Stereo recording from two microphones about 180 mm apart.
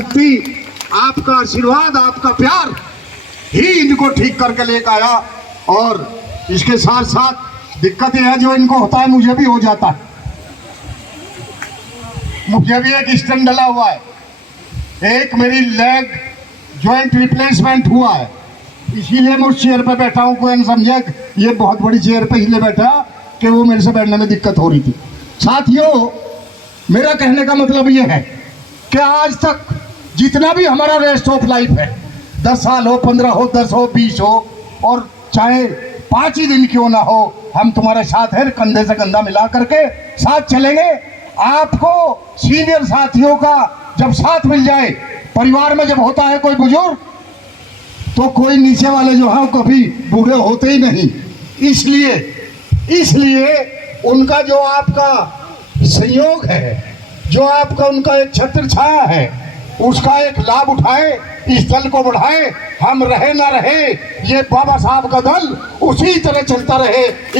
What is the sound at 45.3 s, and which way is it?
A man's voice, 30° left (ahead or behind).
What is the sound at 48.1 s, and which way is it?
A man's voice, 30° left (ahead or behind).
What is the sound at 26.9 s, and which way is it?
A man's voice, 25° left (ahead or behind).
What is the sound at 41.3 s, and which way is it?
A man's voice, 30° left (ahead or behind).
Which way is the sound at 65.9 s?
30° left (ahead or behind).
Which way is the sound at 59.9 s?
30° left (ahead or behind).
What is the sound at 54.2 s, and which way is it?
A man's voice, 30° left (ahead or behind).